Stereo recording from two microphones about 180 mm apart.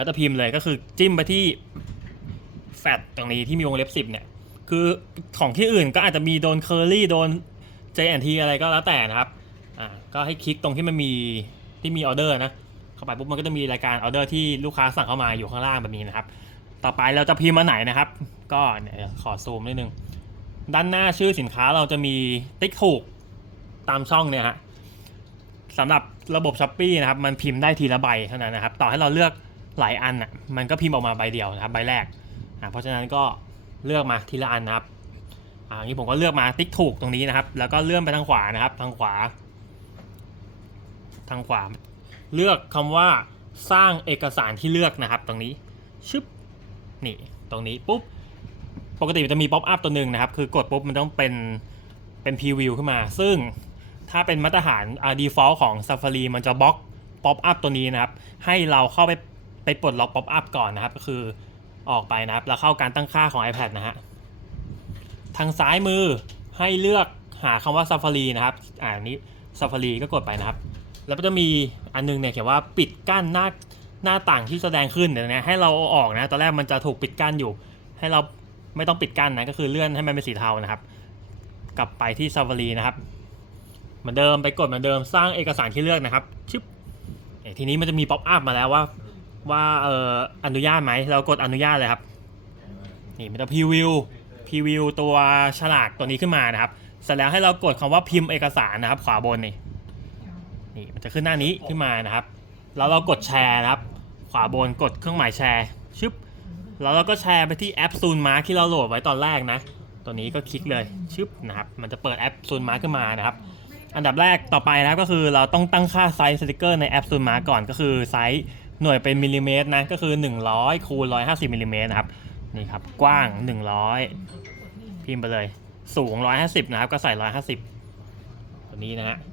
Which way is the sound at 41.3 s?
50° right (ahead or behind).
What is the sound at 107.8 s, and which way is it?
A man's voice, 45° right (ahead or behind).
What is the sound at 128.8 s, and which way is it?
A man's voice, 35° right (ahead or behind).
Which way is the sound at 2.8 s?
50° right (ahead or behind).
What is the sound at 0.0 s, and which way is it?
A man's voice, 35° right (ahead or behind).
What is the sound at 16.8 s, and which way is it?
A man's voice, 50° right (ahead or behind).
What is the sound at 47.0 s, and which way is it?
Speech, 50° right (ahead or behind).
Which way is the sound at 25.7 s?
55° right (ahead or behind).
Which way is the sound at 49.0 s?
35° right (ahead or behind).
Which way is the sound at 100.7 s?
55° right (ahead or behind).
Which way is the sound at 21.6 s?
40° right (ahead or behind).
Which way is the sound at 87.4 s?
40° right (ahead or behind).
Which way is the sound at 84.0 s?
35° right (ahead or behind).